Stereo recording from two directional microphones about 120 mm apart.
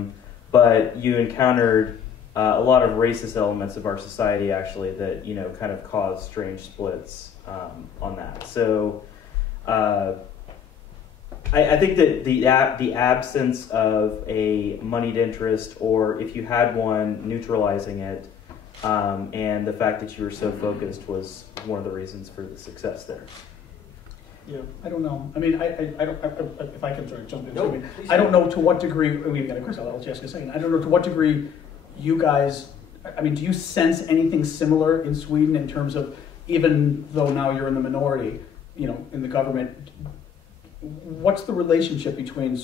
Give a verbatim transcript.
but you encountered uh, a lot of racist elements of our society, actually, that, you know, kind of caused strange splits um, on that. So uh, I, I think that the ab- the absence of a moneyed interest, or if you had one, neutralizing it, um, and the fact that you were so focused was one of the reasons for the success there. Yeah, I don't know. I mean, I, I, I don't. I, I, if I can sort of jump in, no, I, mean, I don't know to what degree. We've got a question. I'll just ask a second. I don't know to what degree you guys. I mean, do you sense anything similar in Sweden in terms of, even though now you're in the minority, you know, in the government? What's the relationship between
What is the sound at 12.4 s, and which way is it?
Speech, 25° left (ahead or behind).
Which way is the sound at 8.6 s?
25° left (ahead or behind).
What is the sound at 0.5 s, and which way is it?
Speech, 25° left (ahead or behind).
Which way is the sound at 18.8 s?
25° left (ahead or behind).